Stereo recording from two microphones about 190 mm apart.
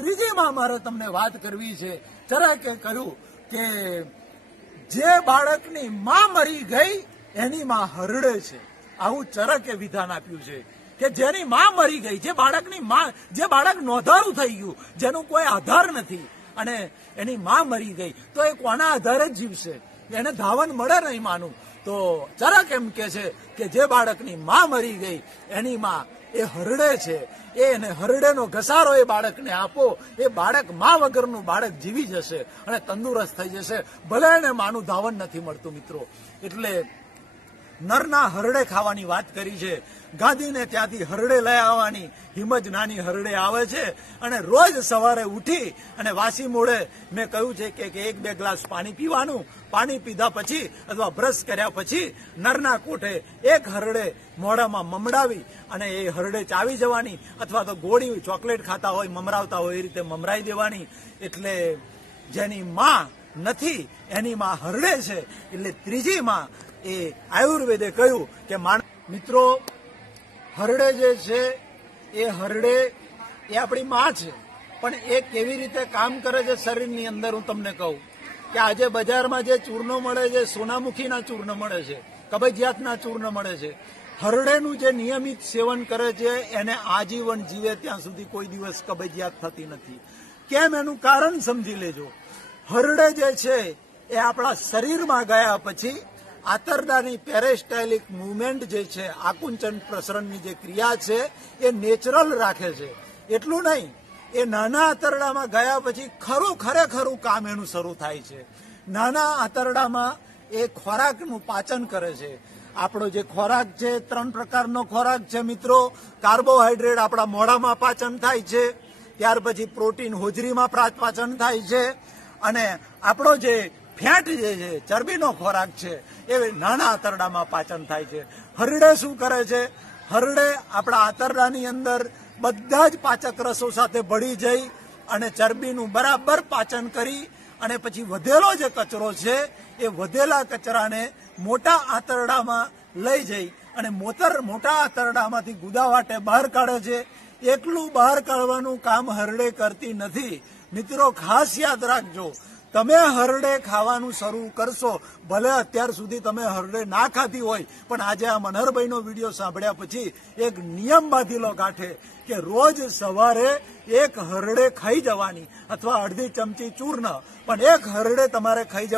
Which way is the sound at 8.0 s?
Centre (ahead or behind).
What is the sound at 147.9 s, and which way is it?
A man's voice, centre (ahead or behind).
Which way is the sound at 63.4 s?
Centre (ahead or behind).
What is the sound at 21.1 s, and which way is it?
A man's voice, centre (ahead or behind).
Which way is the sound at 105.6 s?
Centre (ahead or behind).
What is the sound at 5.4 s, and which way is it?
A woman's voice, 15° left (ahead or behind).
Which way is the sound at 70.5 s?
10° left (ahead or behind).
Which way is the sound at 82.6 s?
10° left (ahead or behind).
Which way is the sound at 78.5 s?
10° left (ahead or behind).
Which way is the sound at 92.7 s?
5° left (ahead or behind).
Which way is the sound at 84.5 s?
5° left (ahead or behind).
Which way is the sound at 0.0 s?
15° left (ahead or behind).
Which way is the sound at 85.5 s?
10° right (ahead or behind).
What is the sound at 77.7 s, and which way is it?
Speech, 5° right (ahead or behind).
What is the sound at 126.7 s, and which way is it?
A man's voice, centre (ahead or behind).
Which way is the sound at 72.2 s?
10° left (ahead or behind).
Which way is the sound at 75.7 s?
10° left (ahead or behind).